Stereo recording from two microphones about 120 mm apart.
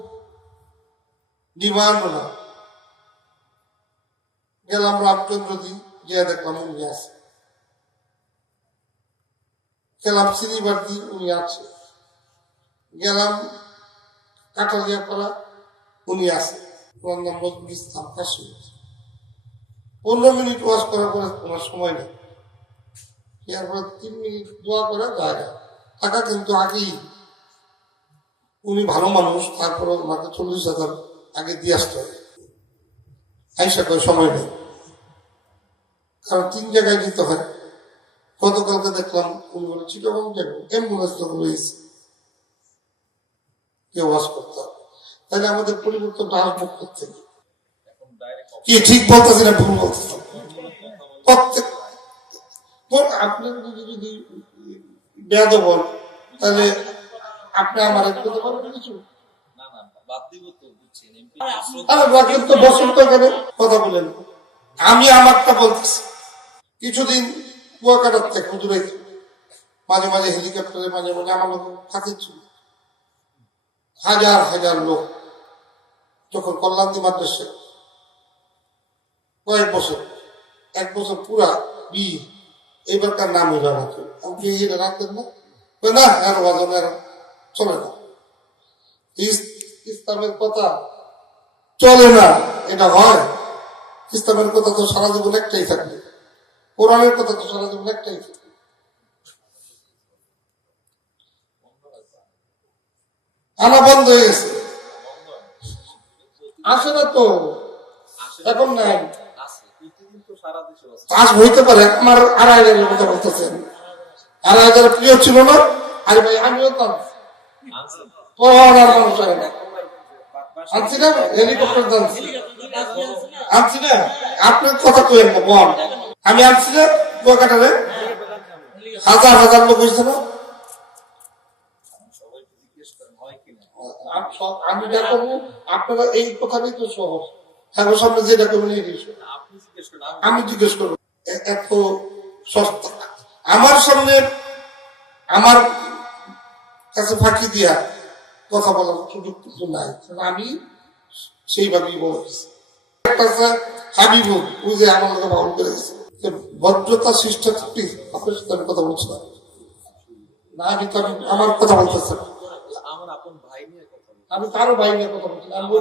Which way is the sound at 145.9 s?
Centre (ahead or behind).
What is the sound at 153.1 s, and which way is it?
A man's voice, 45° right (ahead or behind).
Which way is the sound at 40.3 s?
45° right (ahead or behind).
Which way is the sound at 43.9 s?
45° right (ahead or behind).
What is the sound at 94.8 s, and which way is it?
A woman's voice, 45° right (ahead or behind).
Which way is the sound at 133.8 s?
45° right (ahead or behind).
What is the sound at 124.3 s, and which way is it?
A man's voice, 45° right (ahead or behind).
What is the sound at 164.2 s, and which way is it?
A man's voice, 45° right (ahead or behind).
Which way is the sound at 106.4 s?
45° right (ahead or behind).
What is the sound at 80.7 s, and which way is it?
A man's voice, 45° right (ahead or behind).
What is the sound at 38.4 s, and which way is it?
A woman's voice, 45° right (ahead or behind).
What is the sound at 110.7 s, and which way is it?
A woman's voice, 45° right (ahead or behind).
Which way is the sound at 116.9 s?
Centre (ahead or behind).